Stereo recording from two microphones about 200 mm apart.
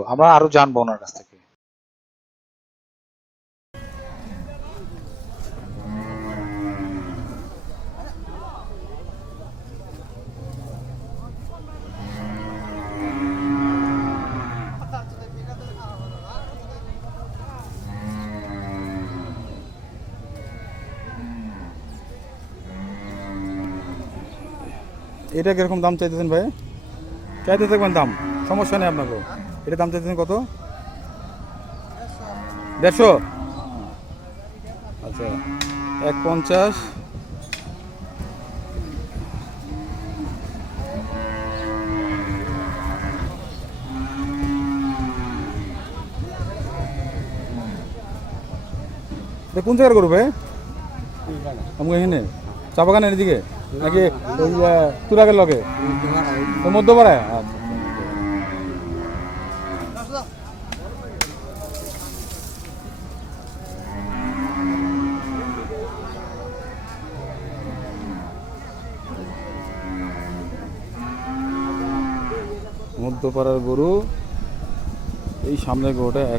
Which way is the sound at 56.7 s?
25° right (ahead or behind).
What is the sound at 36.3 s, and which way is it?
Speech, 5° right (ahead or behind).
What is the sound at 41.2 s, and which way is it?
Music, 45° right (ahead or behind).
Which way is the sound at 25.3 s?
15° right (ahead or behind).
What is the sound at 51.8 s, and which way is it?
A man's voice, 20° right (ahead or behind).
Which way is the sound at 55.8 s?
50° right (ahead or behind).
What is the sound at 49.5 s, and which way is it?
Speech, 15° right (ahead or behind).